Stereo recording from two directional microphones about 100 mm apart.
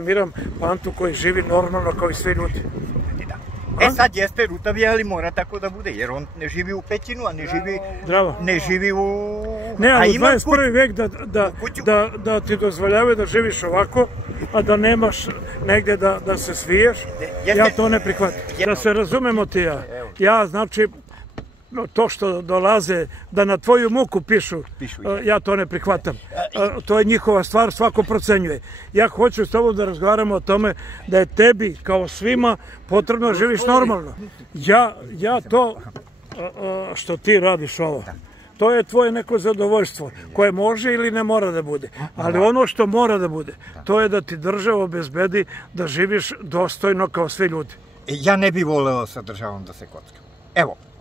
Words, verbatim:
Viram Pantu koji živi normalno kao i svi ljudi. E sad jeste Rutavi, ali mora tako da bude, jer on ne živi u pećinu, a ne živi, ne živi u... Ne, ali u dvadeset prvi vek da, da, da, da ti dozvoljavaju da živiš ovako, a da nemaš negdje da, da se sviješ, ja to ne prihvatim. Da se razumemo ti ja, ja znači to što dolaze da na tvoju muku pišu, ja to ne prihvatam. To je njihova stvar, svako procenjuje. Ja hoću s tobom da razgovaramo o tome da je tebi, kao svima, potrebno da živiš normalno. Ja, ja to što ti radiš ovo, to je tvoje neko zadovoljstvo koje može ili ne mora da bude. Ali ono što mora da bude, to je da ti država obezbedi da živiš dostojno kao svi ljudi. Ja ne bih voleo sa državom da se kockam. Evo,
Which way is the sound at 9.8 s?
25° left (ahead or behind).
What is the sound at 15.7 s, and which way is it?
Speech, 25° left (ahead or behind).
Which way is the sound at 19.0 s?
20° right (ahead or behind).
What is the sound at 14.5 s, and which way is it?
Speech, 40° left (ahead or behind).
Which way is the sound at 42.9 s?
20° right (ahead or behind).